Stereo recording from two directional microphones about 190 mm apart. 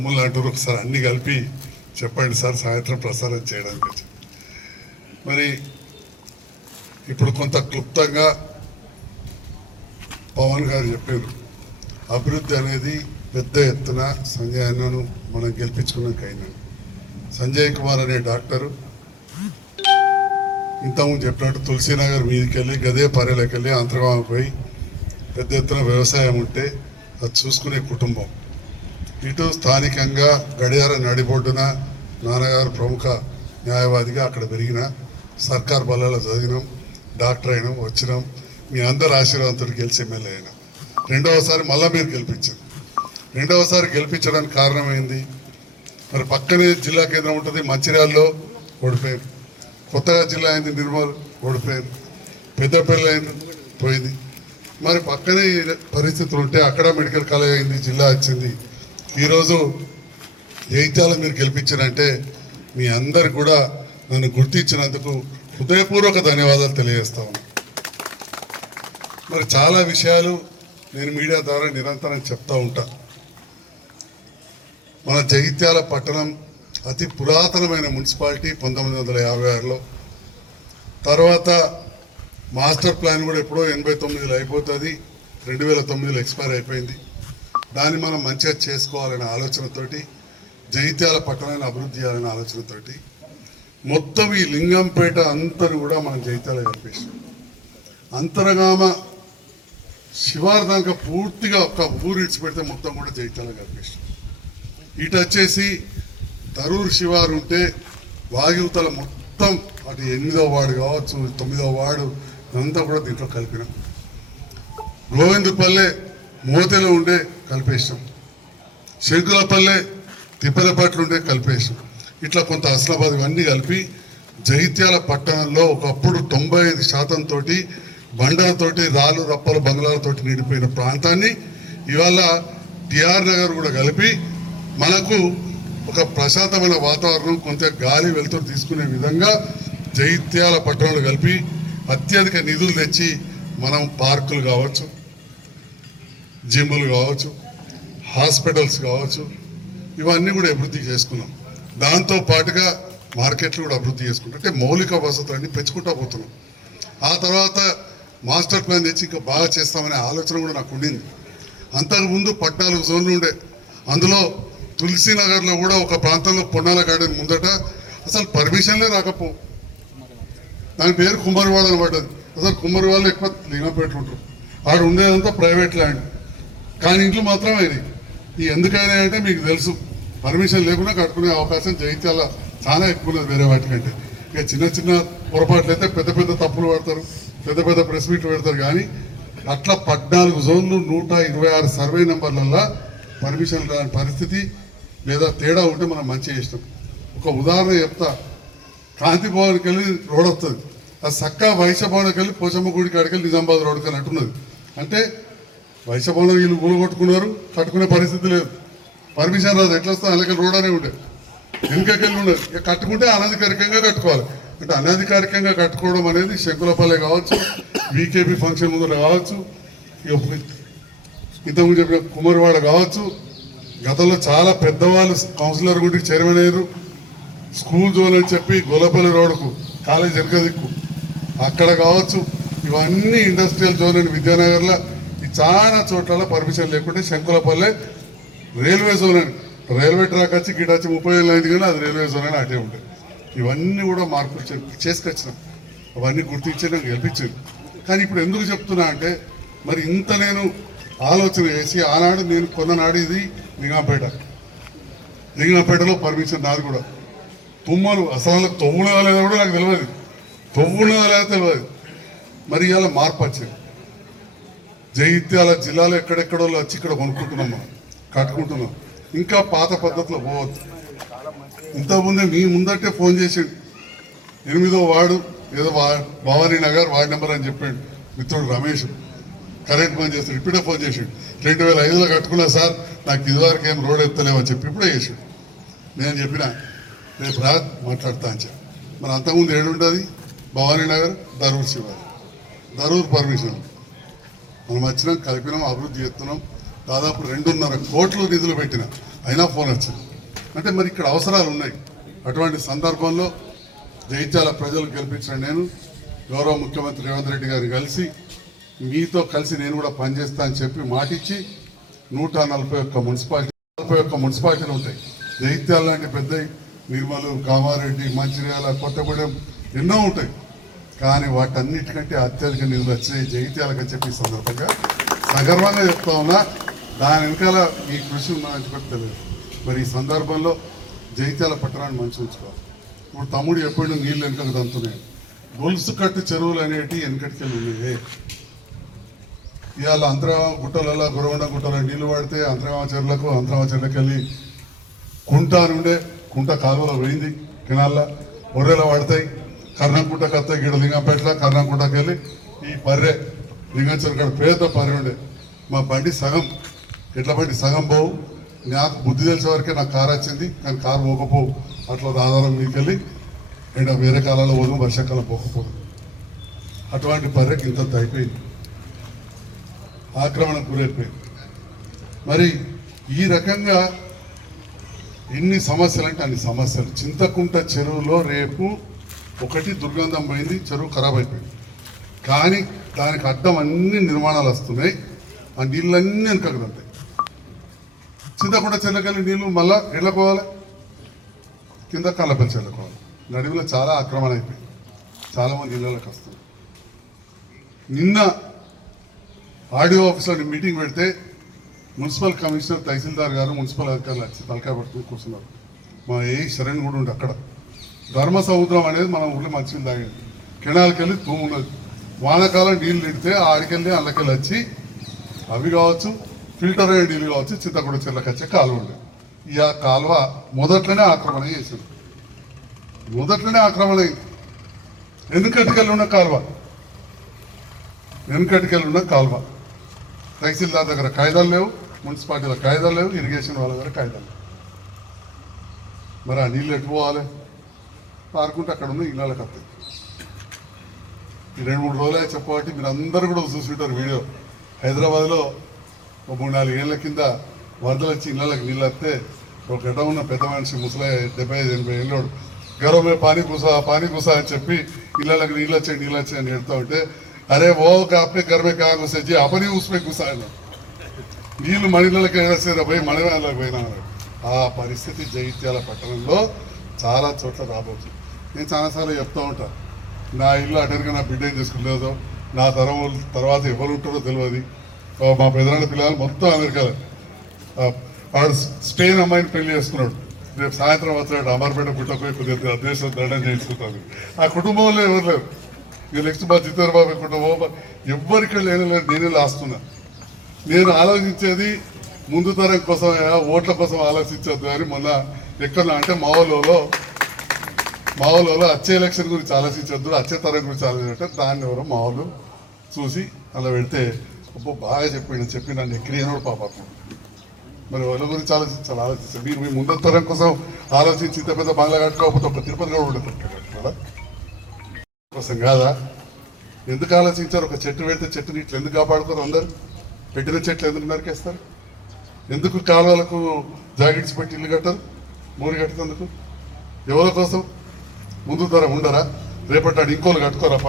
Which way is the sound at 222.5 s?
60° right (ahead or behind).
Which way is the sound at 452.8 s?
60° right (ahead or behind).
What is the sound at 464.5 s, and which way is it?
Speech, 60° right (ahead or behind).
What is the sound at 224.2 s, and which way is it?
Speech, 45° right (ahead or behind).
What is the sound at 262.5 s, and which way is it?
Speech, 45° right (ahead or behind).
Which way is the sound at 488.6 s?
60° right (ahead or behind).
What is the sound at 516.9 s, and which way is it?
A man's voice, 60° right (ahead or behind).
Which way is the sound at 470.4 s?
60° right (ahead or behind).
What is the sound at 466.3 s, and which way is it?
Speech, 60° right (ahead or behind).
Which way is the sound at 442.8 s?
60° right (ahead or behind).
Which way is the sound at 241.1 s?
60° right (ahead or behind).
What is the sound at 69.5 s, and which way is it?
A man's voice, 55° right (ahead or behind).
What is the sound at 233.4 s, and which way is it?
A man's voice, 60° right (ahead or behind).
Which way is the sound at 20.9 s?
60° right (ahead or behind).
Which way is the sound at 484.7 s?
60° right (ahead or behind).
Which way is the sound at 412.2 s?
60° right (ahead or behind).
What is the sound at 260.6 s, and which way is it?
A man's voice, 60° right (ahead or behind).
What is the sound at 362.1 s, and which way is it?
A man's voice, 60° right (ahead or behind).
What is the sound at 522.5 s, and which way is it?
A man's voice, 60° right (ahead or behind).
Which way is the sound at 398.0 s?
60° right (ahead or behind).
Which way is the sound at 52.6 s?
60° right (ahead or behind).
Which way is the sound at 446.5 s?
60° right (ahead or behind).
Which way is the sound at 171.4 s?
60° right (ahead or behind).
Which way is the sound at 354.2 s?
55° right (ahead or behind).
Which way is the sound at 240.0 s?
35° right (ahead or behind).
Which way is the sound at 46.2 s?
60° right (ahead or behind).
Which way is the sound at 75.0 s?
60° right (ahead or behind).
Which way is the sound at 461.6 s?
55° right (ahead or behind).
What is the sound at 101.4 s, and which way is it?
A man's voice, 60° right (ahead or behind).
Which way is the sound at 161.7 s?
60° right (ahead or behind).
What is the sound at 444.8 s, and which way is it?
A man's voice, 60° right (ahead or behind).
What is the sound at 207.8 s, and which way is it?
A man's voice, 60° right (ahead or behind).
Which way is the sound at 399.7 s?
60° right (ahead or behind).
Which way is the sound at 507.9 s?
60° right (ahead or behind).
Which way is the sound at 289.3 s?
60° right (ahead or behind).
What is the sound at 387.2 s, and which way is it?
Telephone dialing, 5° left (ahead or behind).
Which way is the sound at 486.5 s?
65° right (ahead or behind).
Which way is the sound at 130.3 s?
40° right (ahead or behind).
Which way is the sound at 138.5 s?
55° right (ahead or behind).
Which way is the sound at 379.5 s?
55° right (ahead or behind).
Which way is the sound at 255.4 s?
60° right (ahead or behind).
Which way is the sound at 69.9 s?
35° right (ahead or behind).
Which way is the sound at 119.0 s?
60° right (ahead or behind).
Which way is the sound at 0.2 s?
55° right (ahead or behind).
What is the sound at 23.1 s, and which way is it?
A man's voice, 60° right (ahead or behind).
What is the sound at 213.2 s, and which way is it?
A man's voice, 60° right (ahead or behind).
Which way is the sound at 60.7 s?
55° right (ahead or behind).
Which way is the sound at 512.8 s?
60° right (ahead or behind).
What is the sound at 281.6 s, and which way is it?
A man's voice, 55° right (ahead or behind).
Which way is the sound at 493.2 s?
60° right (ahead or behind).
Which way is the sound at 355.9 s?
60° right (ahead or behind).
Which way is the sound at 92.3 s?
65° right (ahead or behind).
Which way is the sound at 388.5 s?
60° right (ahead or behind).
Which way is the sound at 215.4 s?
65° right (ahead or behind).